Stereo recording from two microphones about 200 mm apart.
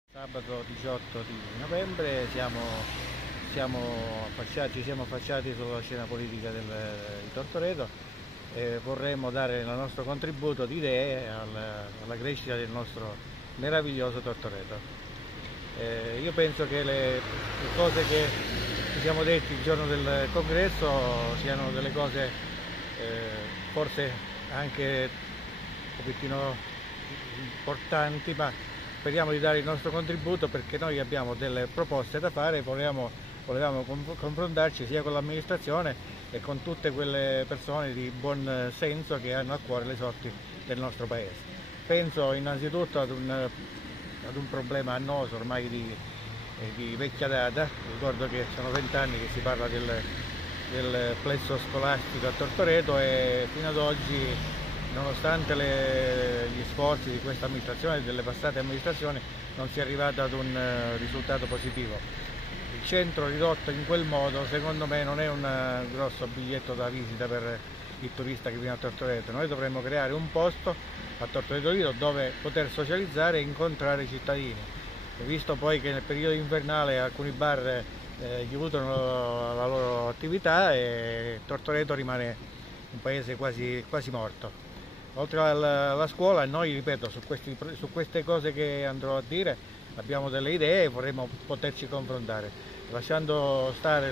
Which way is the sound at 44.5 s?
5° left (ahead or behind).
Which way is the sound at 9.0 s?
10° left (ahead or behind).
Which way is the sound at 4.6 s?
25° left (ahead or behind).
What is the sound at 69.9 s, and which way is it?
Speech, 5° left (ahead or behind).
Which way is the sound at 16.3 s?
10° left (ahead or behind).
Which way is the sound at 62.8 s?
10° left (ahead or behind).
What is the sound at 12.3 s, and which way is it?
Speech, 5° left (ahead or behind).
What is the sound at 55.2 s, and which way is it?
Speech, 5° left (ahead or behind).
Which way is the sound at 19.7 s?
5° left (ahead or behind).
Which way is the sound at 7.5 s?
20° left (ahead or behind).